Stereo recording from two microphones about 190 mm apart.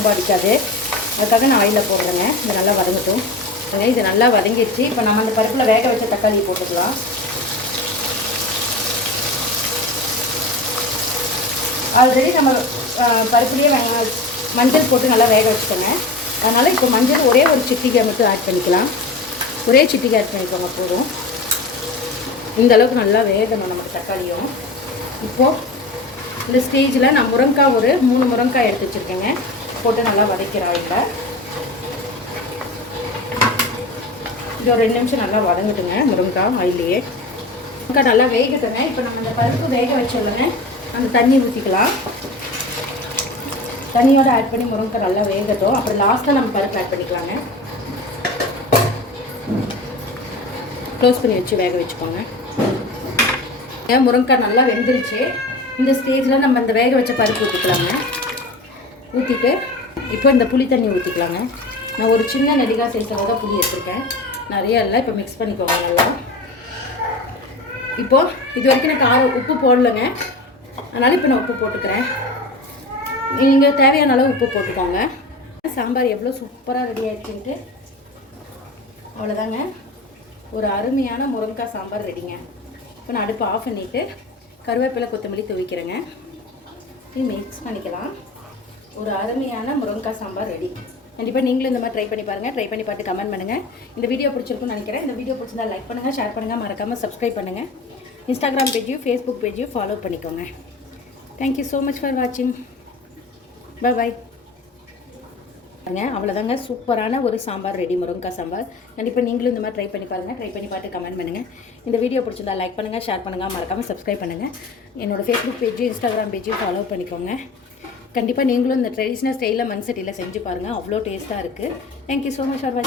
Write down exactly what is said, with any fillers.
அடிக்காது, அதுக்காக நான் ஆயிலில் போடுறேங்க. இது நல்லா வதங்கட்டும். இது நல்லா வதங்கிடுச்சு. இப்போ நம்ம அந்த பருப்பில் வேக வச்ச தக்காளியை போட்டுக்கலாம். ஆல்ரெடி நம்ம பருப்புலேயே மஞ்சள் போட்டு நல்லா வேக வச்சுக்கோங்க. அதனால் இப்போ மஞ்சள் ஒரே ஒரு சிட்டிகை மட்டும் ஆட் பண்ணிக்கலாம். ஒரே சிட்டிகை ஆட் பண்ணிக்கோங்க போதும். இந்த அளவுக்கு நல்லா வேகணும் நமக்கு தக்காளியும். இப்போது இந்த ஸ்டேஜில் நான் முருங்காய் ஒரு மூணு முருங்காய் எடுத்து வச்சுருக்கேங்க, போட்டு நல்லா வதக்கிறேன். இப்போ இது ஒரு ரெண்டு நிமிஷம் நல்லா வதங்கட்டுங்க முருங்காய் ஆயிலையே. முருங்காய் நல்லா வேகட்டுங்க. இப்போ நம்ம இந்த பருப்பு வேக வச்சோடனே அந்த தண்ணி ஊற்றிக்கலாம். தண்ணியோடு ஆட் பண்ணி முருங்காய் நல்லா வேகட்டும். அப்புறம் லாஸ்ட்டாக நம்ம பருப்பு ஆட் பண்ணிக்கலாங்க. க்ளோஸ் பண்ணி வச்சு வேக வச்சுக்கோங்க. முருங்காய் நல்லா வெந்துருச்சு. இந்த ஸ்டேஜில் நம்ம இந்த வேக வச்ச பருப்பு ஊற்றிக்கலாங்க. ஊற்றிட்டு இப்போ இந்த புளி தண்ணி ஊற்றிக்கலாங்க. நான் ஒரு சின்ன நெல்லிக்காய் சைஸில் தான் புளி எடுத்துருக்கேன், நிறையா இல்லை. இப்போ மிக்ஸ் பண்ணிக்கோங்க நல்லா. இப்போது இது வரைக்கும் நான் காரம் உப்பு போடலைங்க, அதனால் இப்போ நான் உப்பு போட்டுக்கிறேன். நீங்கள் தேவையான அளவு உப்பு போட்டுக்கோங்க. சாம்பார் எவ்வளோ சூப்பராக ரெடி ஆகிடுச்சுன்ட்டு. அவ்வளோதாங்க, ஒரு அருமையான முருங்காய் சாம்பார் ரெடிங்க. இப்போ நான் அடுப்பு ஆஃப் பண்ணிவிட்டு கருவேப்பிலை கொத்தமல்லி துவைக்கிறேங்க. இது மிக்ஸ் பண்ணிக்கலாம். ஒரு அருமையான முருங்காய் சாம்பார் ரெடி. கண்டிப்பாக நீங்களும் இந்த மாதிரி ட்ரை பண்ணி பாருங்கள். ட்ரை பண்ணி பார்த்து கமெண்ட் பண்ணுங்கள். இந்த வீடியோ பிடிச்சிருக்குன்னு நினைக்கிறேன். இந்த வீடியோ பிடிச்சிருந்தா லைக் பண்ணுங்கள், ஷேர் பண்ணுங்கள், மறக்காமல் சப்ஸ்கிரைப் பண்ணுங்கள். இன்ஸ்டாகிராம் பேஜையும் ஃபேஸ்புக் பேஜையும் ஃபாலோ பண்ணிக்கோங்க. தேங்க்யூ ஸோ மச் ஃபார் வாட்சிங். Bye bye. அவ்வளோதாங்க, சூப்பரான ஒரு சாம்பார் ரெடி, முருங்காய் சாம்பார். கண்டிப்பாக நீங்களும் இந்த மாதிரி ட்ரை பண்ணி பாருங்கள். ட்ரை பண்ணி பார்த்து கமெண்ட் பண்ணுங்கள். இந்த வீடியோ பிடிச்சிருந்தா லைக் பண்ணுங்கள், ஷேர் பண்ணுங்கள், மறக்காமல் சப்ஸ்கிரைப் பண்ணுங்கள். என்னோடய ஃபேஸ்புக் பேஜையும் இன்ஸ்டாகிராம் பேஜையும் ஃபாலோ பண்ணிக்கோங்க. கண்டிப்பாக நீங்களும் இந்த ட்ரெடிஷ்னல் ஸ்டைலில் மண் சட்டியில் செஞ்சு பாருங்கள். அவ்வளோ டேஸ்ட்டாக இருக்குது. தேங்க்யூ ஸோ மச் ஃபார் வாட்சிங்.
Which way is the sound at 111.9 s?
30° left (ahead or behind).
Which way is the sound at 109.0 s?
50° left (ahead or behind).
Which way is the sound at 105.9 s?
35° left (ahead or behind).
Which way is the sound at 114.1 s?
45° left (ahead or behind).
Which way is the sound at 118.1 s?
45° left (ahead or behind).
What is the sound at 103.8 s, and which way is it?
A woman's voice, 45° left (ahead or behind).